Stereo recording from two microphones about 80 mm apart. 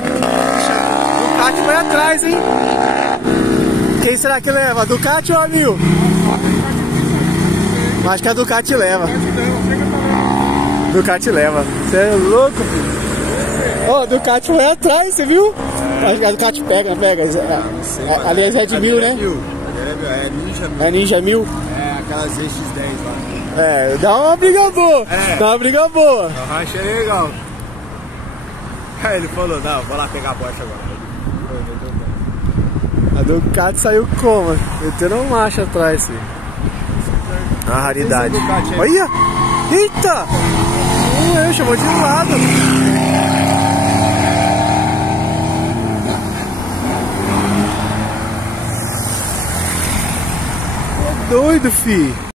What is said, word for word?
Ducati vai atrás, hein? Quem será que leva? A Ducati ou a Mil? Acho que a Ducati leva. Ducati leva. Você é louco, filho. Ó, oh, a Ducati foi atrás, você viu? Acho que a Ducati pega, pega. Aliás, é de Mil, né? É Ninja Mil. É Ninja Mil? É, aquelas E X dez lá. É, dá uma briga boa. É. Dá uma briga boa. Eu achei legal. Aí ele falou, não, vou lá pegar a Porsche agora. A Ducati saiu como? Metendo uma marcha atrás, filho. Uma raridade. Olha! Eita! Uh, chamou de lado. Doido, fi.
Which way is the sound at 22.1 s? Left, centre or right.
Right.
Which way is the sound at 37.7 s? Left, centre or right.
Right.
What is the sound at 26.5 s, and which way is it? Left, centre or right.
Speech, right.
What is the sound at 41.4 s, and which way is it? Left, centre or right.
Speech, right.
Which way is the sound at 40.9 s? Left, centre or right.
Right.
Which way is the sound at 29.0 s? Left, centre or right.
Right.